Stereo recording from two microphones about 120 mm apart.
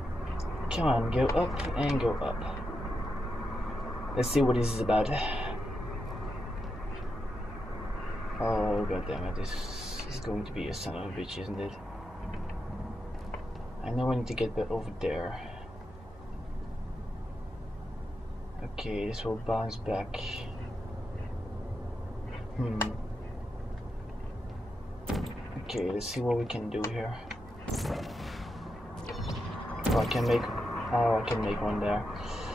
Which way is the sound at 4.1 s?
5° right (ahead or behind).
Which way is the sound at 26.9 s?
5° right (ahead or behind).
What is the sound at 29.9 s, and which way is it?
Speech, centre (ahead or behind).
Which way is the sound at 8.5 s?
5° right (ahead or behind).